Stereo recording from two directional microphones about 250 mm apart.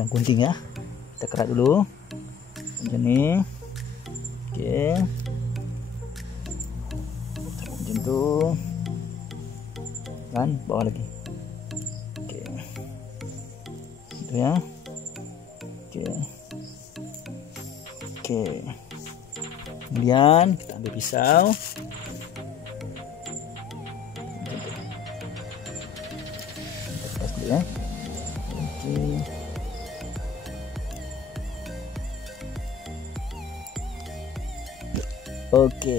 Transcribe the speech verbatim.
gunting ya, kita kerat dulu macam ni. Oke, macam tu kan, bawah lagi. Oke, itu ya. Oke, oke, kemudian kita ambil pisau. Lepas dulu ya. Oke. Oke,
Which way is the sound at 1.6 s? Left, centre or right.
Centre.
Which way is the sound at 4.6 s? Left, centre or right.
Centre.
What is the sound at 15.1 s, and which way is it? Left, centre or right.
Music, centre.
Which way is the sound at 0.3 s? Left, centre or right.
Centre.